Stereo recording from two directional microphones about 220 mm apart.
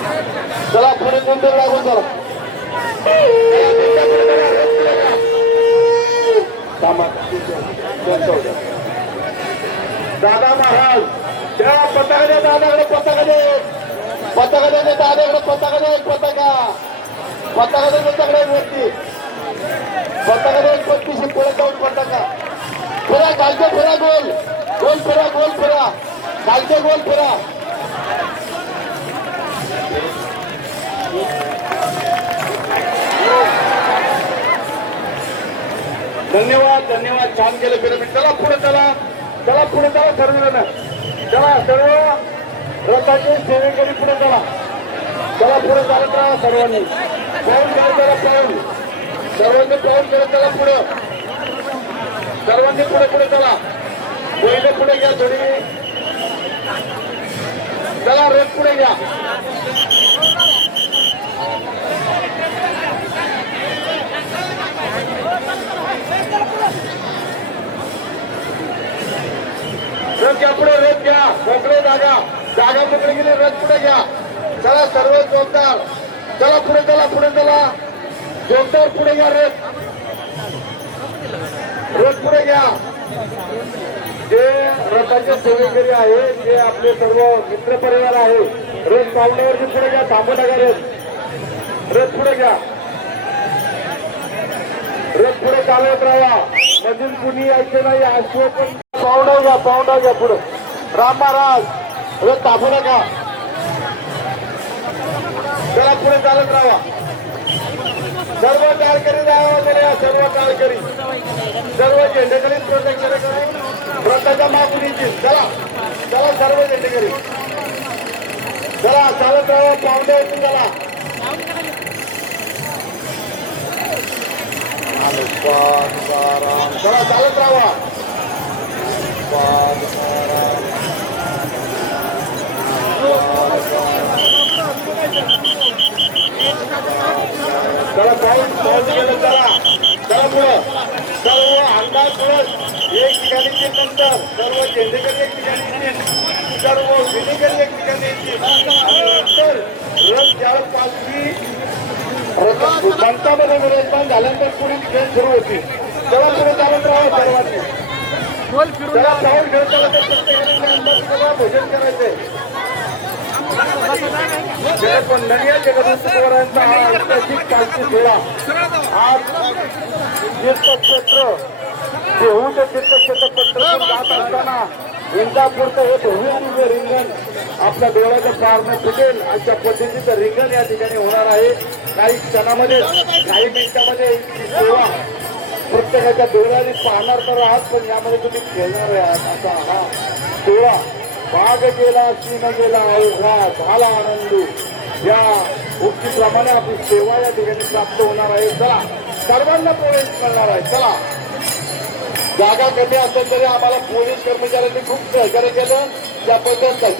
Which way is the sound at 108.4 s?
45° left (ahead or behind).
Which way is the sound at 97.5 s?
45° left (ahead or behind).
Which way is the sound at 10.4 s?
45° left (ahead or behind).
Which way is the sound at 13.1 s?
30° left (ahead or behind).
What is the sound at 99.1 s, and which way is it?
Speech, 20° left (ahead or behind).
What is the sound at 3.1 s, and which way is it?
Music, 40° left (ahead or behind).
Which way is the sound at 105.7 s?
45° left (ahead or behind).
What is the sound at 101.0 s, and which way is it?
A man's voice, 15° left (ahead or behind).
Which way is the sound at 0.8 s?
20° left (ahead or behind).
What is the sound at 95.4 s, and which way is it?
Speech, 40° left (ahead or behind).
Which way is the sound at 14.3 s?
20° left (ahead or behind).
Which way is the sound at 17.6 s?
20° left (ahead or behind).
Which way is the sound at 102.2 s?
30° left (ahead or behind).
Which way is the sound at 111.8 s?
45° left (ahead or behind).